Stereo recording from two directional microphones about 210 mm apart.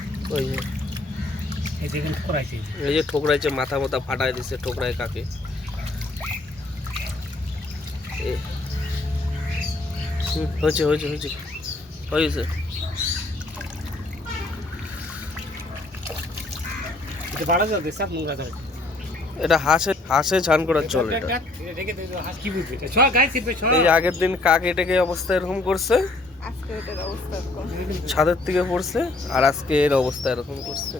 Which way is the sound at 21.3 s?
45° right (ahead or behind).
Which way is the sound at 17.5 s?
45° right (ahead or behind).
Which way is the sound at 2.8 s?
Centre (ahead or behind).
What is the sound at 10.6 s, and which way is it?
Speech, 5° right (ahead or behind).